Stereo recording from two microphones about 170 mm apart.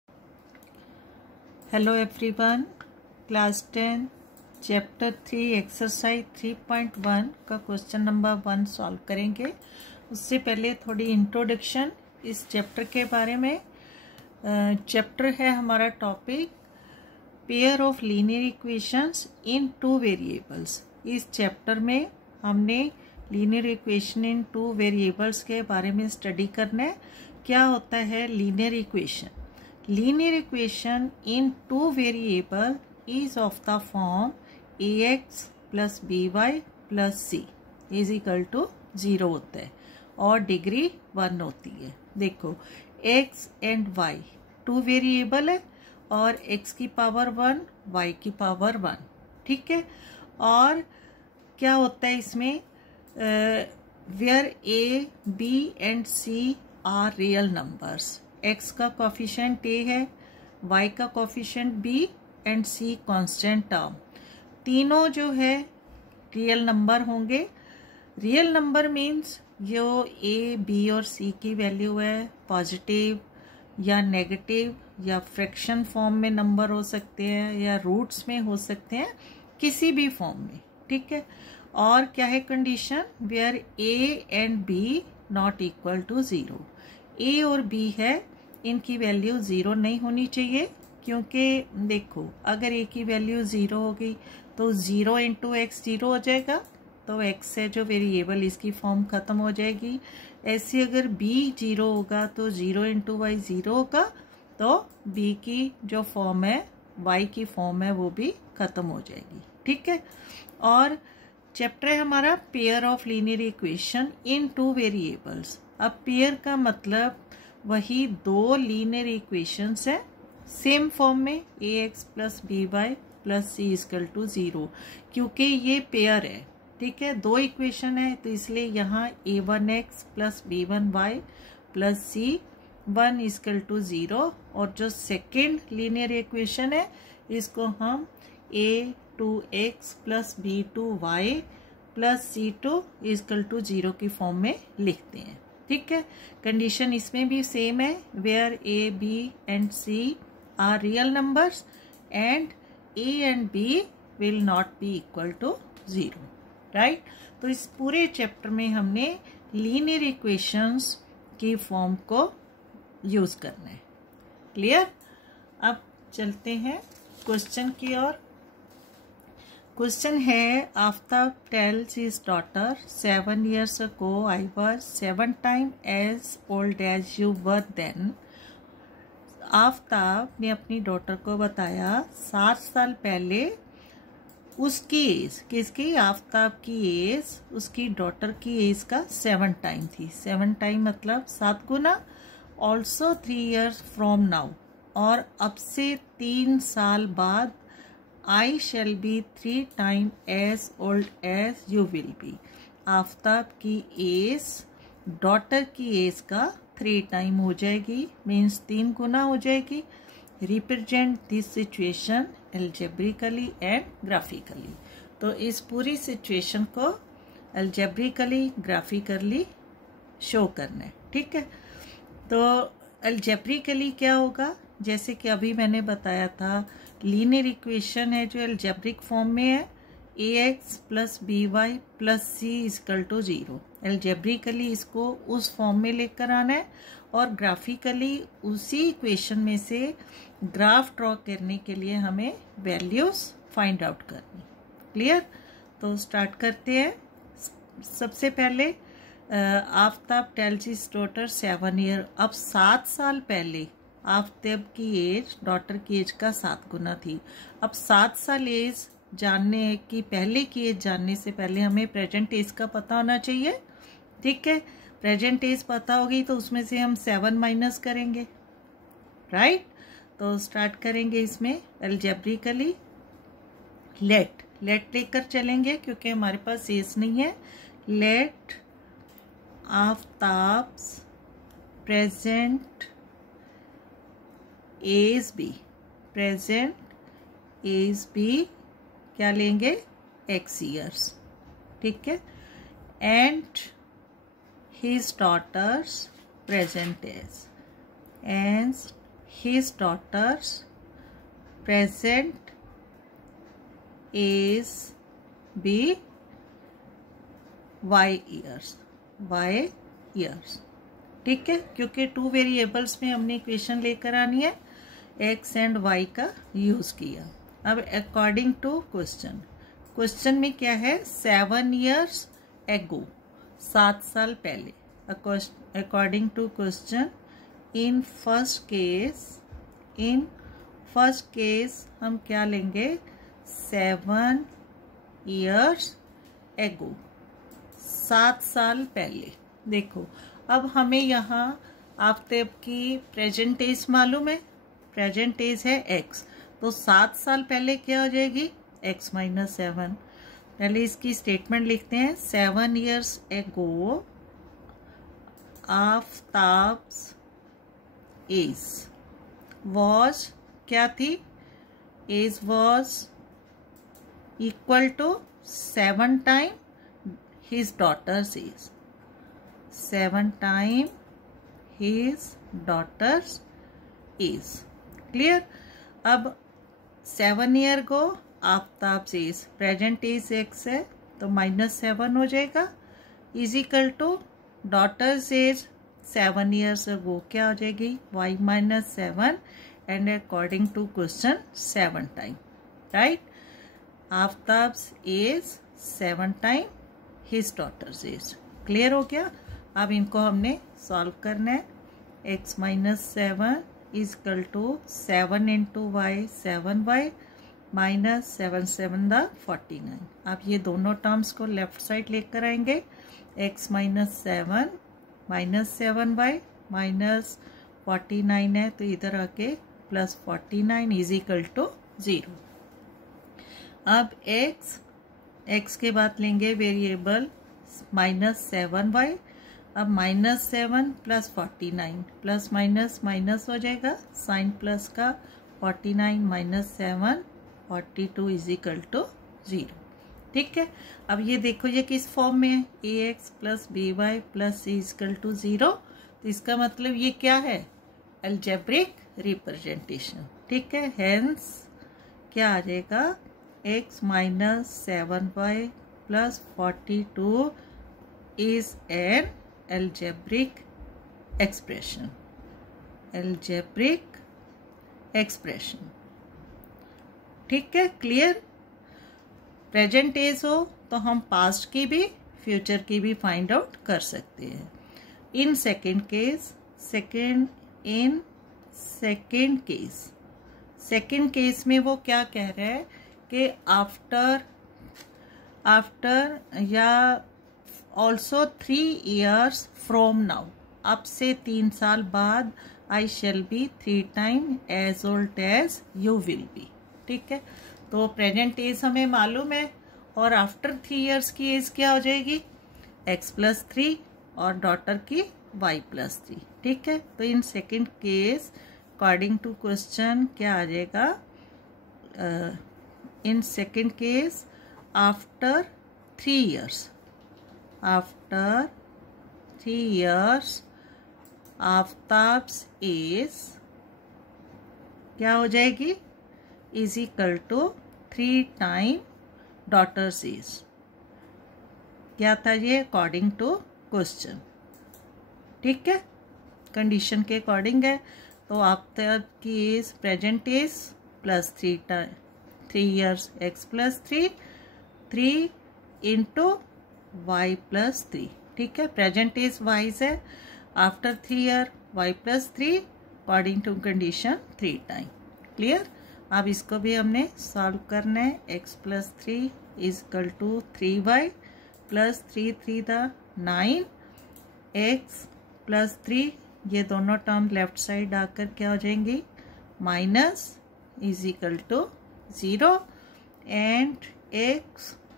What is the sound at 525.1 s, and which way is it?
A woman's voice, 60° left (ahead or behind).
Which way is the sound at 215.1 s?
65° left (ahead or behind).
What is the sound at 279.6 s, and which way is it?
Speech, 55° left (ahead or behind).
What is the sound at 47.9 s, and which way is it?
A woman's voice, 55° left (ahead or behind).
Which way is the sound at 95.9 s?
55° left (ahead or behind).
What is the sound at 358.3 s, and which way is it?
A woman's voice, 60° left (ahead or behind).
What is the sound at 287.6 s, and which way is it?
A woman's voice, 55° left (ahead or behind).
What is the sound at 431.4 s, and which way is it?
A woman's voice, 55° left (ahead or behind).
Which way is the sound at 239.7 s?
55° left (ahead or behind).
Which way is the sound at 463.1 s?
60° left (ahead or behind).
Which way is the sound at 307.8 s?
55° left (ahead or behind).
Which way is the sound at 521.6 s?
60° left (ahead or behind).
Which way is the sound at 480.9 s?
60° left (ahead or behind).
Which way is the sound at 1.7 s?
45° left (ahead or behind).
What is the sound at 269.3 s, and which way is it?
Speech, 55° left (ahead or behind).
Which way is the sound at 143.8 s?
55° left (ahead or behind).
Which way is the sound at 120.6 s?
50° left (ahead or behind).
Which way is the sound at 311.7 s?
55° left (ahead or behind).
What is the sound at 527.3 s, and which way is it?
A woman's voice, 60° left (ahead or behind).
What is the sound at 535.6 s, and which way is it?
A woman's voice, 60° left (ahead or behind).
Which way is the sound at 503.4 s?
60° left (ahead or behind).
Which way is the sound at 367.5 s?
60° left (ahead or behind).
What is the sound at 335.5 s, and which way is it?
A woman's voice, 60° left (ahead or behind).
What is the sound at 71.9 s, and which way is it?
A woman's voice, 55° left (ahead or behind).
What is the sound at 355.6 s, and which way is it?
A woman's voice, 60° left (ahead or behind).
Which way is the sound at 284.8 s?
55° left (ahead or behind).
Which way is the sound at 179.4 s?
50° left (ahead or behind).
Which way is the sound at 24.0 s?
50° left (ahead or behind).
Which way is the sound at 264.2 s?
55° left (ahead or behind).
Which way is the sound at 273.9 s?
60° left (ahead or behind).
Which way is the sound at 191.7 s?
50° left (ahead or behind).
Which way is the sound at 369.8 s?
60° left (ahead or behind).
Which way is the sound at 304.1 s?
55° left (ahead or behind).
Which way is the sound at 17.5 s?
50° left (ahead or behind).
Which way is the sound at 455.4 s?
60° left (ahead or behind).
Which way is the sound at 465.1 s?
60° left (ahead or behind).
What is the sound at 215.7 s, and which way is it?
Speech, 65° left (ahead or behind).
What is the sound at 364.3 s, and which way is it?
Speech, 60° left (ahead or behind).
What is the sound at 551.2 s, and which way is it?
A woman's voice, 60° left (ahead or behind).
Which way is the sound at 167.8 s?
45° left (ahead or behind).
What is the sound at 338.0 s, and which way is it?
A woman's voice, 60° left (ahead or behind).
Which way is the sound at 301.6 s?
55° left (ahead or behind).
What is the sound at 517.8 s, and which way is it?
A woman's voice, 60° left (ahead or behind).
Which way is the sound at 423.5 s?
55° left (ahead or behind).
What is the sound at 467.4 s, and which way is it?
A woman's voice, 60° left (ahead or behind).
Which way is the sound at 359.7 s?
60° left (ahead or behind).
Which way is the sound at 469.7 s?
55° left (ahead or behind).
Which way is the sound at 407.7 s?
60° left (ahead or behind).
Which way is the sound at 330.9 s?
55° left (ahead or behind).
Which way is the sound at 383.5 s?
60° left (ahead or behind).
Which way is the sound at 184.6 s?
50° left (ahead or behind).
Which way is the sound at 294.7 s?
55° left (ahead or behind).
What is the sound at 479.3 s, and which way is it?
Speech, 55° left (ahead or behind).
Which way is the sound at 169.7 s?
45° left (ahead or behind).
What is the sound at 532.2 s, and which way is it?
A woman's voice, 60° left (ahead or behind).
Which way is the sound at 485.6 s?
55° left (ahead or behind).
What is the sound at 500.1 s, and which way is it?
Speech, 65° left (ahead or behind).